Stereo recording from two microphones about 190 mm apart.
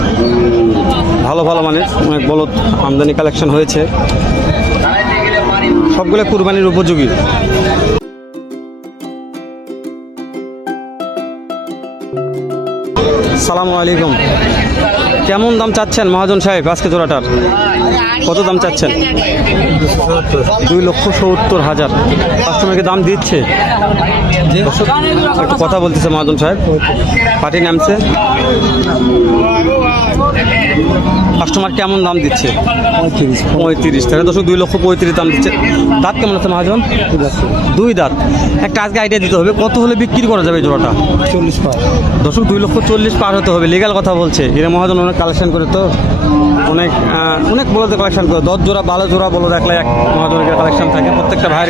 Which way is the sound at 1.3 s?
5° left (ahead or behind).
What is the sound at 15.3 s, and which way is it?
Speech, 5° left (ahead or behind).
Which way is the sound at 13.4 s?
20° left (ahead or behind).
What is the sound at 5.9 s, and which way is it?
Speech, 5° left (ahead or behind).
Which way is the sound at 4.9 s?
60° right (ahead or behind).